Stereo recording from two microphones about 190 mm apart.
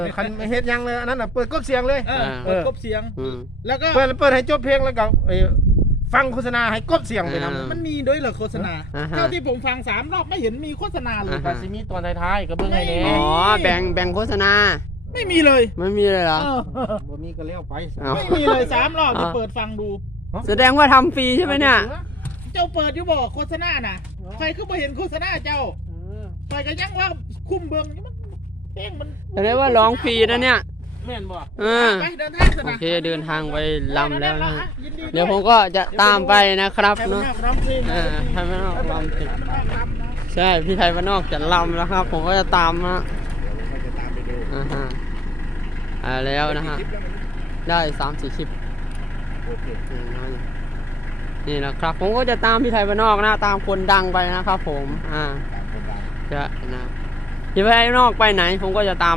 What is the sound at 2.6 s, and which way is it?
Speech, 60° left (ahead or behind).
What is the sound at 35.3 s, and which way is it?
Speech, 20° left (ahead or behind).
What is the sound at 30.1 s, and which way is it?
A man's voice, centre (ahead or behind).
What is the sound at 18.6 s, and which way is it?
Speech, 40° left (ahead or behind).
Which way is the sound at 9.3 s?
60° left (ahead or behind).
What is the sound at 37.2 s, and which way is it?
A woman's voice, 50° left (ahead or behind).